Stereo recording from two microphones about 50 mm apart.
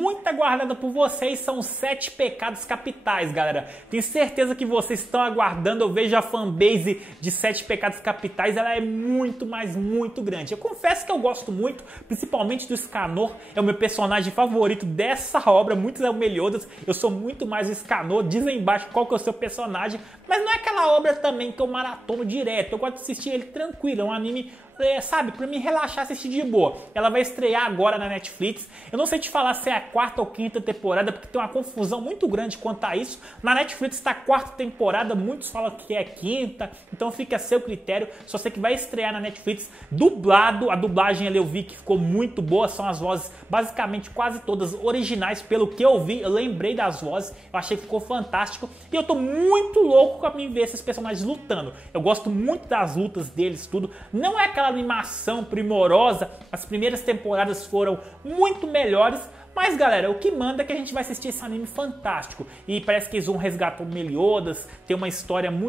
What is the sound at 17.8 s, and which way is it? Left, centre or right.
A woman's voice, centre.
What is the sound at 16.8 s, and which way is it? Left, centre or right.
Speech, right.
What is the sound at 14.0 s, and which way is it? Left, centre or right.
A woman's voice, centre.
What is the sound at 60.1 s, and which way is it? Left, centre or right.
Speech, right.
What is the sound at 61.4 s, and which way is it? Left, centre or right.
Speech, right.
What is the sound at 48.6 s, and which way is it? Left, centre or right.
Speech, right.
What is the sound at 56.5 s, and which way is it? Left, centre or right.
Speech, right.